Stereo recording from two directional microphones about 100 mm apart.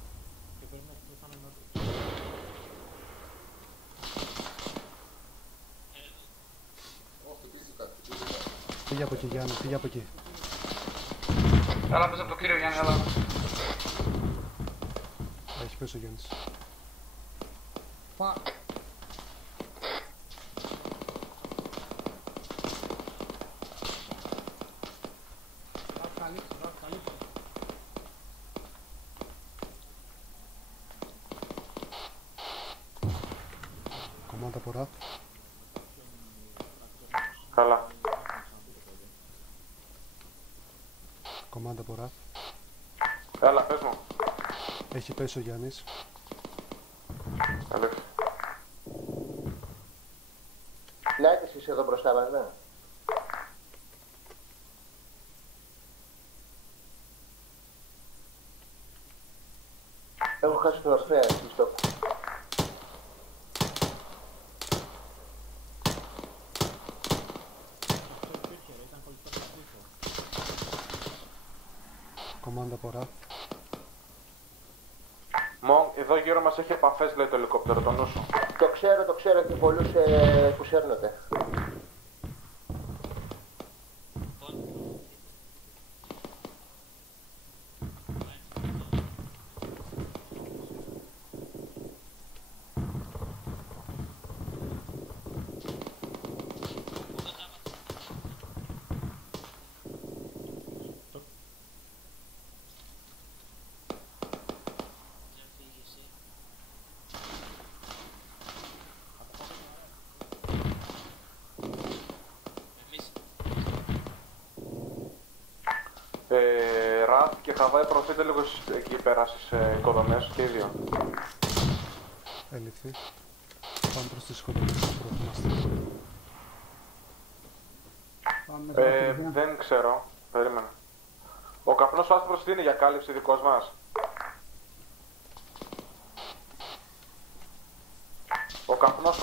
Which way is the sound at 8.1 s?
Centre (ahead or behind).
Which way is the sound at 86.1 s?
70° left (ahead or behind).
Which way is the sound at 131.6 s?
70° right (ahead or behind).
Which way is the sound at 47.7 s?
70° right (ahead or behind).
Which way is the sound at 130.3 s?
80° right.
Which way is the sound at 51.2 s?
70° right (ahead or behind).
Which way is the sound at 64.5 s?
Centre (ahead or behind).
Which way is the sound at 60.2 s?
Centre (ahead or behind).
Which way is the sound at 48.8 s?
15° left (ahead or behind).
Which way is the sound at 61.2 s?
Centre (ahead or behind).